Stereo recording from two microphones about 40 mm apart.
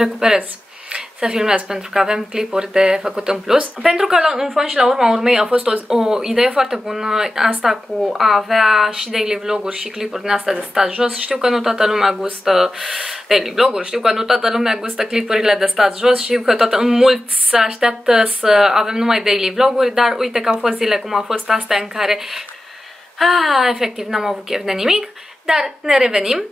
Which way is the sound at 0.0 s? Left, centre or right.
Centre.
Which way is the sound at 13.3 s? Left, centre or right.
Centre.